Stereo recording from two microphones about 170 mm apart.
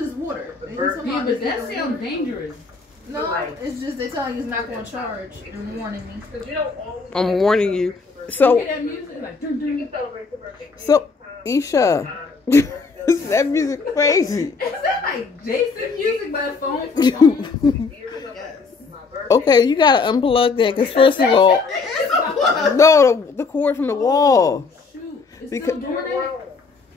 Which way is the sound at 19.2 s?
25° left (ahead or behind).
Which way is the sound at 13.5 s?
15° left (ahead or behind).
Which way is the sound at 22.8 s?
15° left (ahead or behind).